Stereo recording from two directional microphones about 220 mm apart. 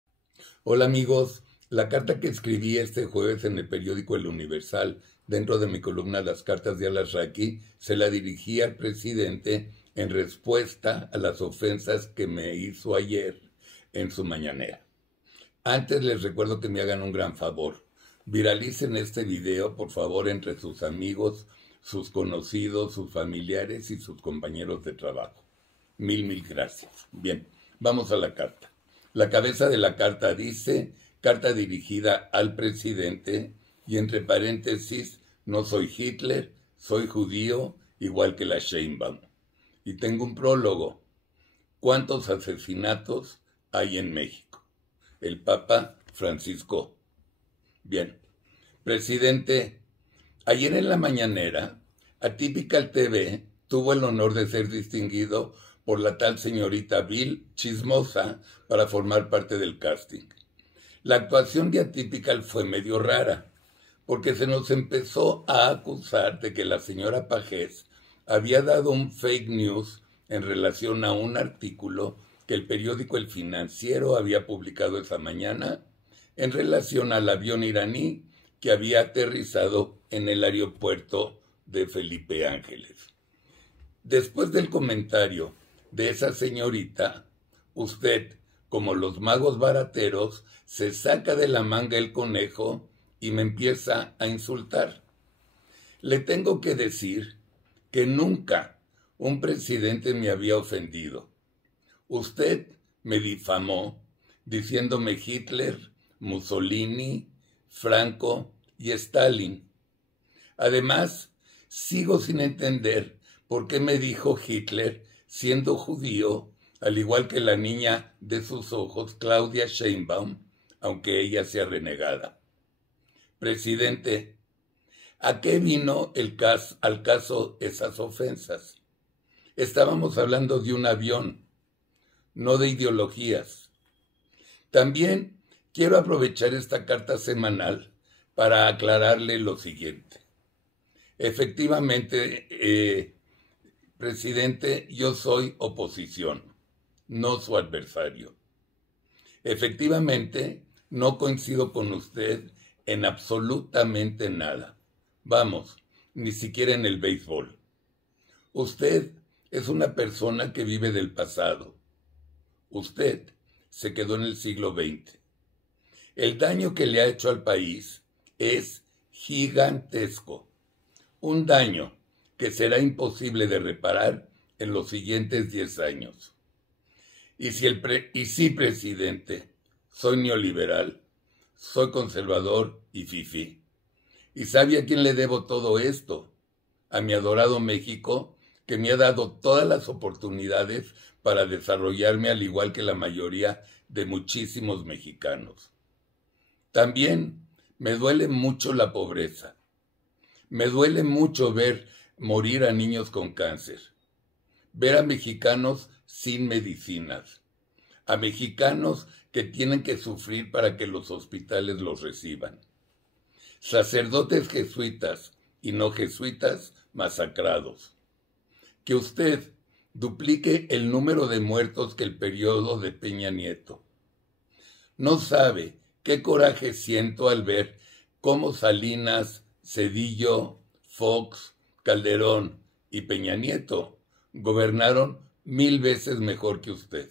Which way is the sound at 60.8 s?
25° right (ahead or behind).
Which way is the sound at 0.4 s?
25° right (ahead or behind).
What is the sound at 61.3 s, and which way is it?
Speech, 25° right (ahead or behind).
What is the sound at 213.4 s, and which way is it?
Speech, 25° right (ahead or behind).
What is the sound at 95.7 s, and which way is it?
Speech, 25° right (ahead or behind).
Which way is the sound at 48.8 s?
25° right (ahead or behind).